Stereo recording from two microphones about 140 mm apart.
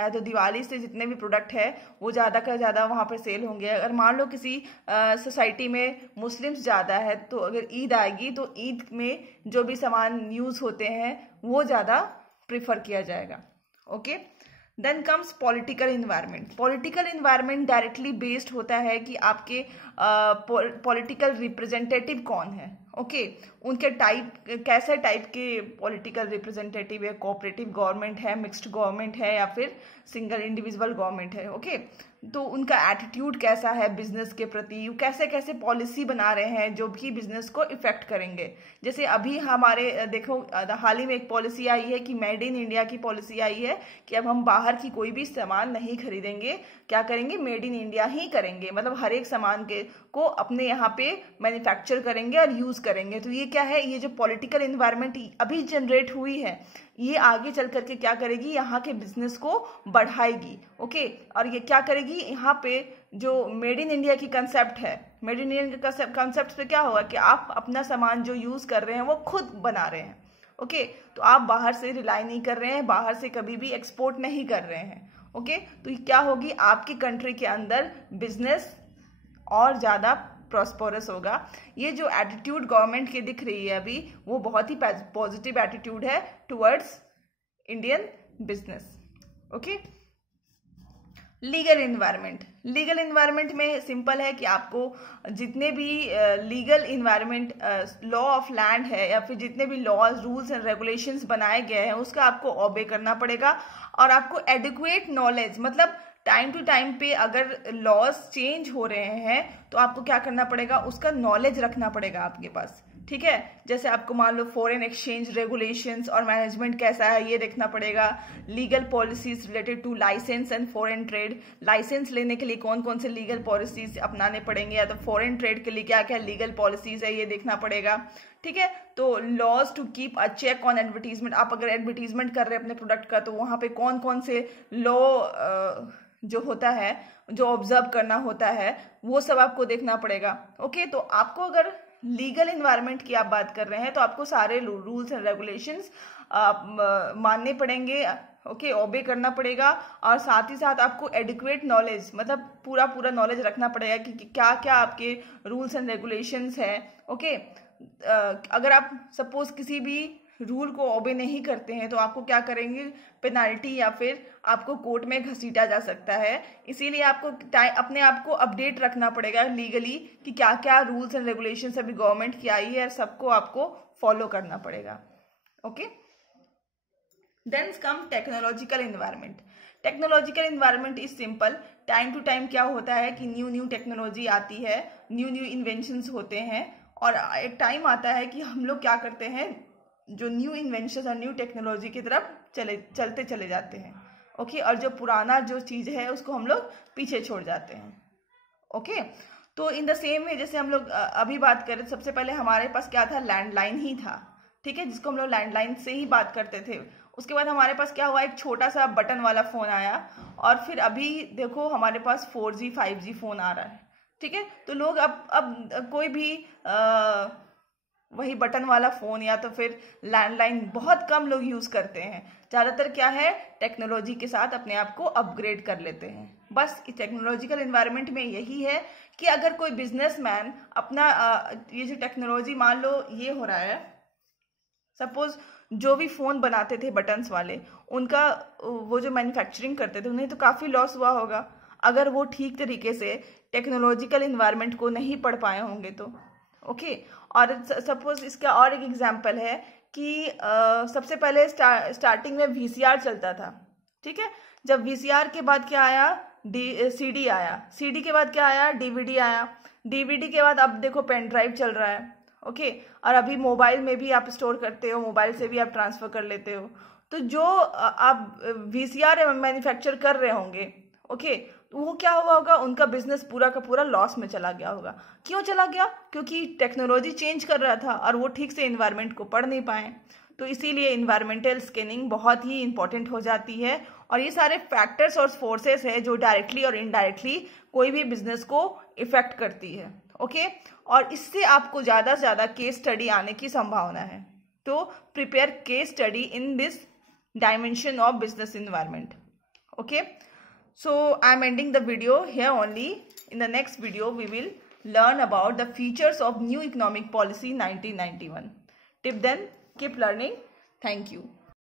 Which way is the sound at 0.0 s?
65° left (ahead or behind).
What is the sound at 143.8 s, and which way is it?
A woman's voice, 55° left (ahead or behind).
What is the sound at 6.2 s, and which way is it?
A woman's voice, 60° left (ahead or behind).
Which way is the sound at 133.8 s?
90° left.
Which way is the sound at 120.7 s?
80° left.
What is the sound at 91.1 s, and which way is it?
A woman's voice, 90° left.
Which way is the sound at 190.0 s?
70° left (ahead or behind).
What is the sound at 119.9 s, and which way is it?
Speech, 90° left.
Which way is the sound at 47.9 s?
55° left (ahead or behind).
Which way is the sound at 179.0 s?
70° left (ahead or behind).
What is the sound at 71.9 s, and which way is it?
A woman's voice, 50° left (ahead or behind).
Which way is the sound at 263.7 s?
50° left (ahead or behind).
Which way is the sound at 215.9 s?
60° left (ahead or behind).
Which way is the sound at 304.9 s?
75° left (ahead or behind).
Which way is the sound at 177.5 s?
55° left (ahead or behind).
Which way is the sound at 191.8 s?
55° left (ahead or behind).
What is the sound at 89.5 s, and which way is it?
A woman's voice, 90° left.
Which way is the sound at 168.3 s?
75° left (ahead or behind).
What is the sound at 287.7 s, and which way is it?
A woman's voice, 50° left (ahead or behind).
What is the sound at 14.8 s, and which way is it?
A woman's voice, 90° left.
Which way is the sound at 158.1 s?
80° left.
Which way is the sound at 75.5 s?
60° left (ahead or behind).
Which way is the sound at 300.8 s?
90° left.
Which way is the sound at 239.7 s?
50° left (ahead or behind).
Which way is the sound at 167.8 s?
90° left.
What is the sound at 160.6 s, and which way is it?
A woman's voice, 90° left.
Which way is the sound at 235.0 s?
65° left (ahead or behind).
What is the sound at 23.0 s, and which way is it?
A woman's voice, 85° left.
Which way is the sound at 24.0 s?
75° left (ahead or behind).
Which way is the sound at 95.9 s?
65° left (ahead or behind).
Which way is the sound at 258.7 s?
35° left (ahead or behind).